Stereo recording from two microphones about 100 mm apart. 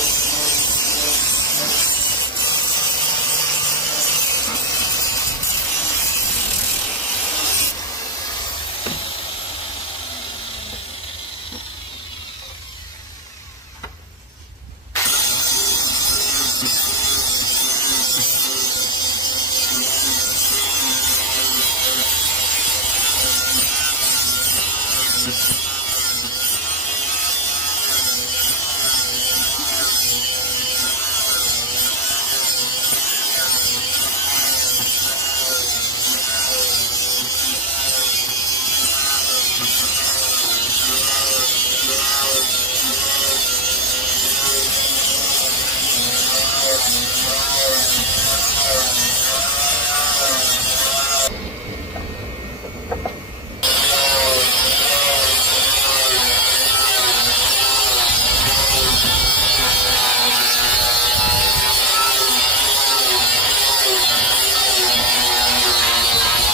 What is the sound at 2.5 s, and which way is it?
Sawing, 40° left (ahead or behind).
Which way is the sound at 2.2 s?
30° left (ahead or behind).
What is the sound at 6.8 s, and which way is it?
Wood, 15° left (ahead or behind).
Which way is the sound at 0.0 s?
35° left (ahead or behind).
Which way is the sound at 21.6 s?
15° left (ahead or behind).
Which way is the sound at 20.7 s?
30° left (ahead or behind).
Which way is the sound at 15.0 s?
35° left (ahead or behind).